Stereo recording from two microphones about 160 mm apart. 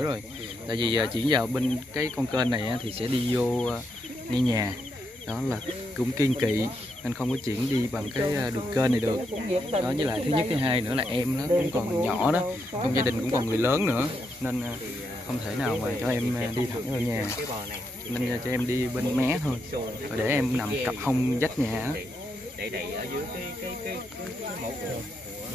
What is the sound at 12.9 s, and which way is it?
Speech, 20° right (ahead or behind).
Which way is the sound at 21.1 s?
10° right (ahead or behind).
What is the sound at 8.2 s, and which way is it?
Speech, 15° right (ahead or behind).